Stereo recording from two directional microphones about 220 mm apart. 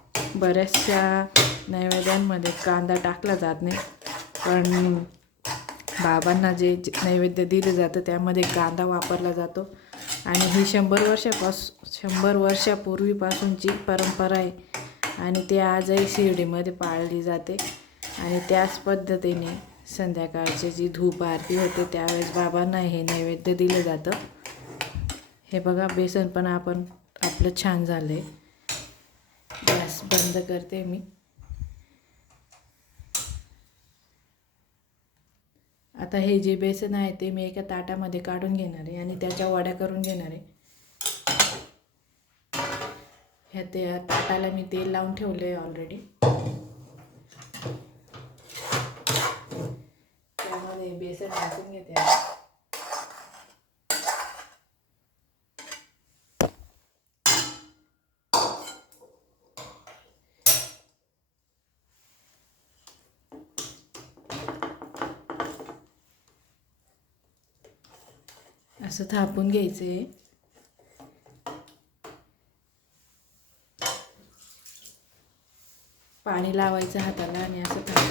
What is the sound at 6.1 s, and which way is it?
Speech, 55° left (ahead or behind).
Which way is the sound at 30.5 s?
45° left (ahead or behind).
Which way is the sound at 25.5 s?
55° left (ahead or behind).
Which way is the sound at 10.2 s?
55° left (ahead or behind).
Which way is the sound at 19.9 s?
55° left (ahead or behind).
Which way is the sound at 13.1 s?
55° left (ahead or behind).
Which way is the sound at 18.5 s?
55° left (ahead or behind).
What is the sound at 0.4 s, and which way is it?
Speech, 55° left (ahead or behind).